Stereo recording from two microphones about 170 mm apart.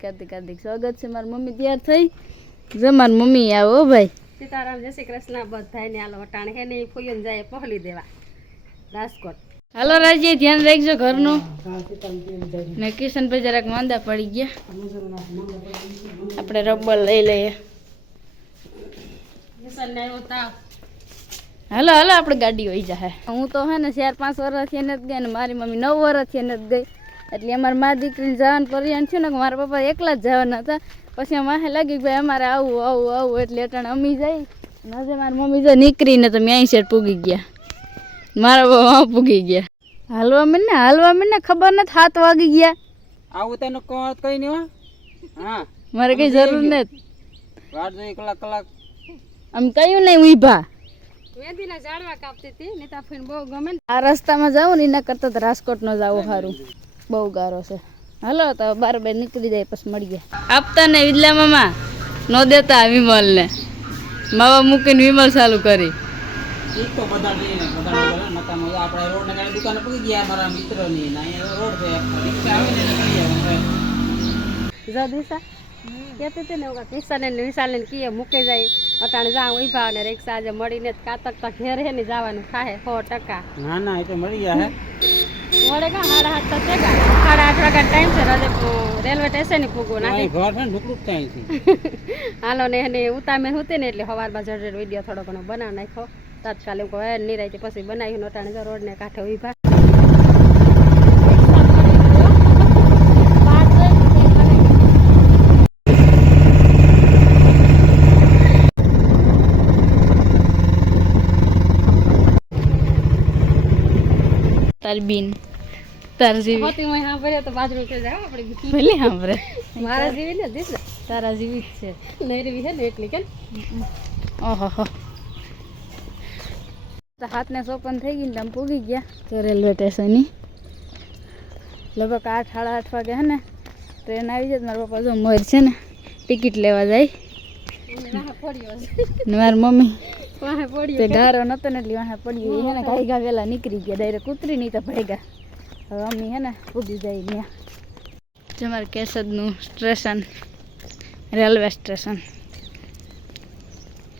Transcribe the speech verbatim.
કાર્તિક કાર્તિક સ્વાગત છે મારી મમ્મી તૈયાર થઈ જો મારી મમ્મી આવો ભાઈ સીતારામ જય શ્રી કૃષ્ણ બધાને હાલો વટાણે હે ને ફોયન જાય પહોળી દેવા રાજકોટ હાલો રાજ્ય ધ્યાન રાખજો ઘરનું ને કિશનભાઈ જરાક માંદા પડી ગયા આપણે રબર લઈ લઈએ હાલો હાલો આપણે ગાડી હોઈ જાય હું તો હે ને ચાર પાંચ વર્ષથી નથી ગઈ ને મારી મમ્મી નવ વર્ષથી નથી ગઈ એટલે અમારે મા દીકરીને જવાનું પરિયાણ છે ને મારા પપ્પા એકલા જ જવાના હતા પછી માહે લાગી ભાઈ અમારે આવું આવું આવું એટલે અટાણે અમી જાય આજે મારી મમ્મી જો નીકળીને તો મેં અહીં સેટ પૂગી ગયા મારા બાબા પૂગી ગયા હાલવા મને હાલવા મને ખબર નથી હાથ વાગી ગયા આવું તને કોણ કઈ નહીં હા મારે કઈ જરૂર નથી વાટ જોઈ કલાક કલાક આમ કયું નહીં ઊભા મેદીના ઝાડવા કાપતી હતી નીતા ફઈને બહુ ગમે આ રસ્તામાં જાવ ને એના કરતા તો રાજકોટ નો જાવ સારું બહુ ગારો છે હાલો તો બાર બાર નીકળી જાય પછી મળી ગયા આપતા ને વિદલા મામા ન દેતા વિમલ ને માવા મૂકીને વિમલ ચાલુ કરી તો બધા લઈને બધા નકામો આપણે રોડ ને ગાડી દુકાને પૂગી ગયા મારા મિત્રોની ના અહીંયા રોડ છે રિક્ષા આવે ને નીકળી જાય જા દિશા કહેતી હતી ને ઓકા કિસાને ને વિશાલ ને કીએ મૂકે જાય અટાણે જા ઉભા અને રિક્ષા આજે મળીને કાતક તક ઘેર હે ને જવાનું થાય સો ટકા ના ના એટલે મળી ગયા હે મળે કા સાડા આઠ તો છે કા સાડા આઠ વાગ્યા ટાઈમ છે રેલવે સ્ટેશન પૂગો નાખી ઘર છે ઢુકડુક થાય છે હાલો ને એને ઉતામે હોતી ને એટલે સવારમાં જડજડ વિડીયો થોડો ઘણો બનાવ નાખ્યો તાત્કાલિક કોઈ નિરાયતે પછી બનાવ્યું અટાણે રોડ ને કાંઠે ઉભા તારબીન તારા જેવી હોતી মই સાંભળે તો બાજરો કે જાવ આપણે ભલે સાંભળે મારા જેવી ને દીસ તારા જેવી છે નૈરવી છે ને એટલી કે ઓહો તો હાથને સોપન થઈ ગઈ ને તમે પૂગી ગયા તો રેલવે સ્ટેશનની લગભગ આઠ સાડા આઠ વાગે હે ને ટ્રેન આવી જાય મારા પપ્પા જો મોર છે ને ટિકિટ લેવા જાય ને મારી મમ્મી વાહે પડ્યો તે ગારો નતો ને એટલે વાહે પડ્યો હે ને ગાઈ ગા વેલા નીકળી ગયા ડાયરેક્ટ ઉતરી નહીં તો ભેગા હવે અમ્મી હે ને પૂગી જાય ત્યાં તમારે કેસદનું સ્ટેશન રેલવે સ્ટેશન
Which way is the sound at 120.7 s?
20° right (ahead or behind).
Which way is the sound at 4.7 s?
30° left (ahead or behind).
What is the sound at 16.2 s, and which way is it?
Speech, centre (ahead or behind).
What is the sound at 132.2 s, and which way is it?
Speech, 10° left (ahead or behind).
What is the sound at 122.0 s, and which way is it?
A woman's voice, 35° left (ahead or behind).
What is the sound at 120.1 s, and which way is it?
Speech, 5° right (ahead or behind).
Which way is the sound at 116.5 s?
35° left (ahead or behind).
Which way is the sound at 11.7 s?
20° left (ahead or behind).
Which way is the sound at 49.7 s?
45° right (ahead or behind).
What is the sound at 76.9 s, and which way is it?
Speech, 10° left (ahead or behind).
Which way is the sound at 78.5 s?
90° left.